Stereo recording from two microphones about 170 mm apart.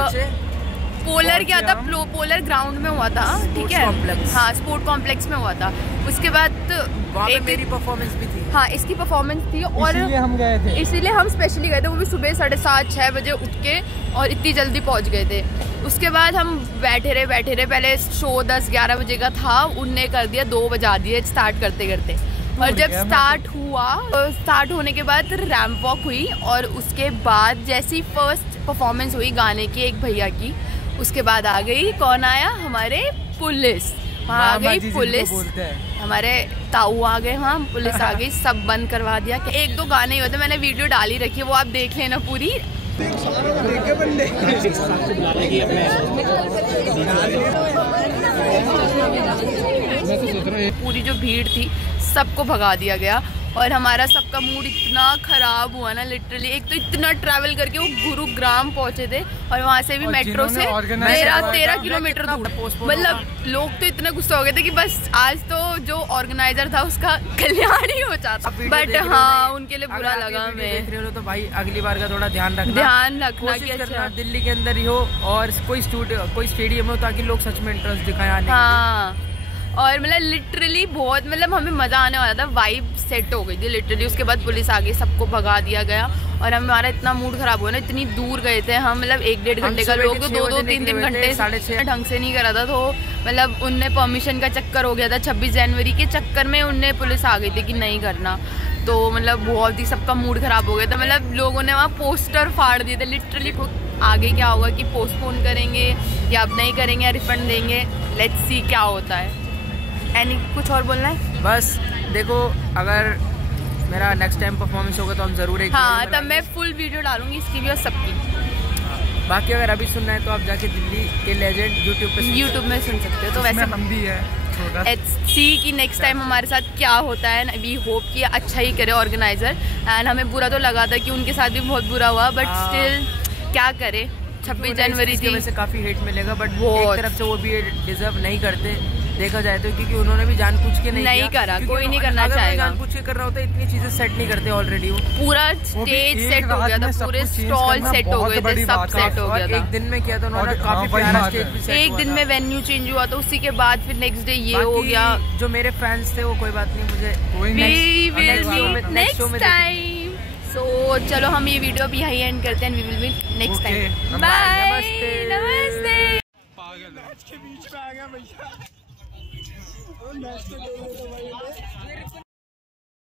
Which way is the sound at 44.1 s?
60° right (ahead or behind).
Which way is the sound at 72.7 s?
10° left (ahead or behind).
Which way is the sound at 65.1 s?
5° left (ahead or behind).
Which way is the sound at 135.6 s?
10° right (ahead or behind).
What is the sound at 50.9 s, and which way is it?
Speech, 5° left (ahead or behind).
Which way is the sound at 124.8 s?
5° left (ahead or behind).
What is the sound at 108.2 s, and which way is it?
Speech, 5° left (ahead or behind).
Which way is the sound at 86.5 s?
Centre (ahead or behind).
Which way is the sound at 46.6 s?
70° left (ahead or behind).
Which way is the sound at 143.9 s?
10° right (ahead or behind).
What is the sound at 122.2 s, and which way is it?
Speech, 5° left (ahead or behind).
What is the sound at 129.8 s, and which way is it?
Speech, 5° left (ahead or behind).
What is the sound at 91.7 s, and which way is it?
Speech, 5° left (ahead or behind).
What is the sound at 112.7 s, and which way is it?
Speech, 10° right (ahead or behind).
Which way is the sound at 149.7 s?
15° right (ahead or behind).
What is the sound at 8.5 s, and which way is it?
Speech, 15° left (ahead or behind).